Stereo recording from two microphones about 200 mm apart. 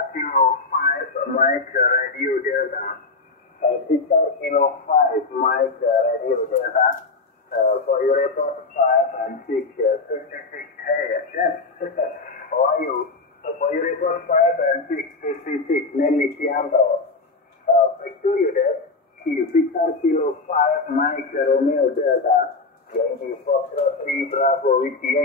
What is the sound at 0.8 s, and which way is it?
Speech, 40° left (ahead or behind).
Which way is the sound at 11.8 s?
40° left (ahead or behind).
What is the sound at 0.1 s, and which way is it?
Radio, 40° left (ahead or behind).